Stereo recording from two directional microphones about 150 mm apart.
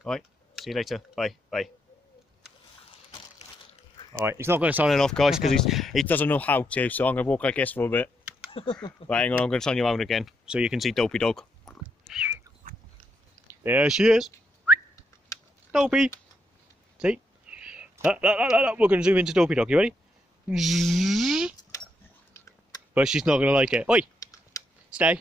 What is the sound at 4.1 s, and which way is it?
Speech, 15° right (ahead or behind).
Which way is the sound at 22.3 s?
20° left (ahead or behind).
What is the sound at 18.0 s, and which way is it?
Speech, 5° right (ahead or behind).